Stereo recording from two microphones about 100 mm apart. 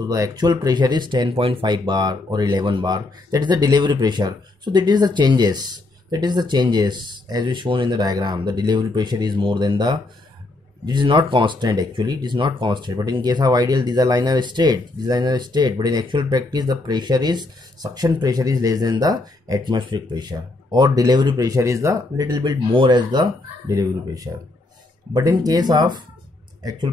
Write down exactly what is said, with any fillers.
So the actual pressure is ten point five bar or eleven bar. That is the delivery pressure. So that is the changes. That is the changes as we shown in the diagram. The delivery pressure is more than the. This is not constant actually. It is not constant. But in case of ideal, these are linear state. These are linear state. But in actual practice, the pressure is suction pressure is less than the atmospheric pressure, or delivery pressure is the little bit more as the delivery pressure. But in case of actual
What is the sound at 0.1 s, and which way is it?
Speech, 40° right (ahead or behind).